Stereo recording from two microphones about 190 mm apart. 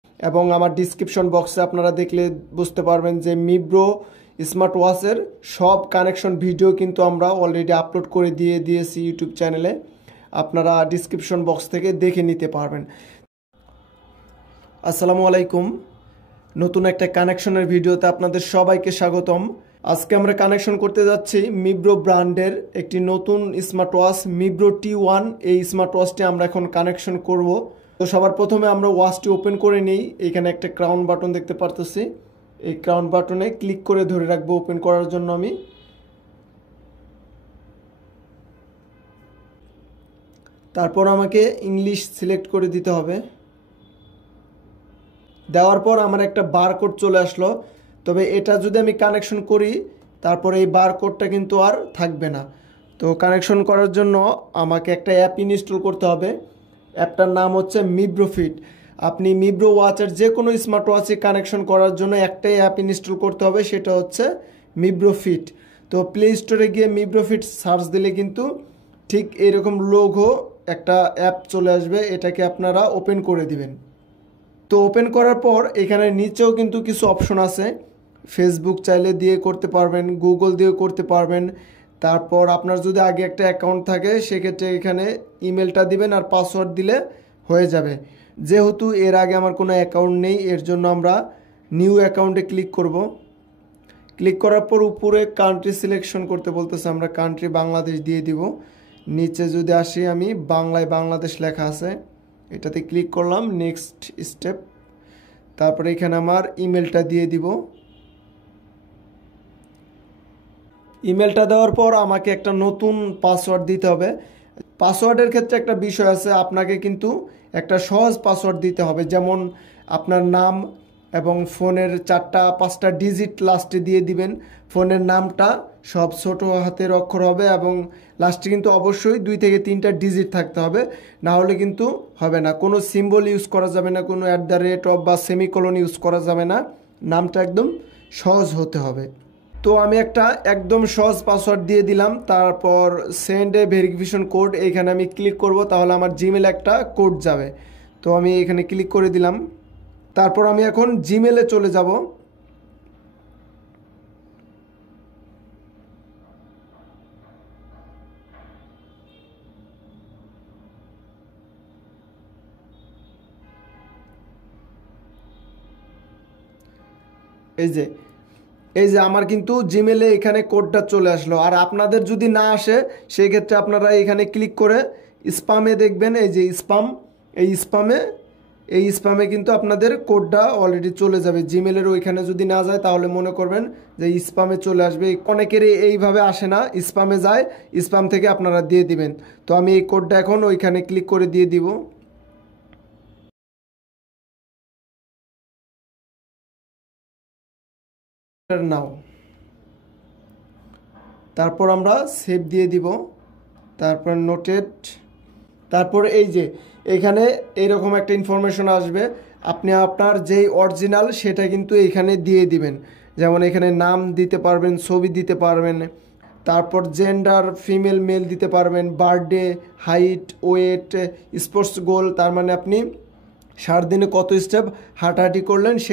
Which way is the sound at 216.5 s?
50° right (ahead or behind).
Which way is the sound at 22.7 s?
45° right (ahead or behind).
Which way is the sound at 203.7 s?
50° right (ahead or behind).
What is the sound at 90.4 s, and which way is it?
Speech, 50° right (ahead or behind).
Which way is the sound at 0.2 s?
35° right (ahead or behind).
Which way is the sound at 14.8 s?
50° right (ahead or behind).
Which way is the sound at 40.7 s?
40° right (ahead or behind).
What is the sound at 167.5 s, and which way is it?
Speech, 45° right (ahead or behind).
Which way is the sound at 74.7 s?
50° right (ahead or behind).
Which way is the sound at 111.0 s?
35° right (ahead or behind).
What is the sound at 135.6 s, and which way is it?
Speech, 50° right (ahead or behind).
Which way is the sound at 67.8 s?
40° right (ahead or behind).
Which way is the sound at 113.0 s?
45° right (ahead or behind).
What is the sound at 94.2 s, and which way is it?
Speech, 50° right (ahead or behind).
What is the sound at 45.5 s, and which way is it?
Speech, 40° right (ahead or behind).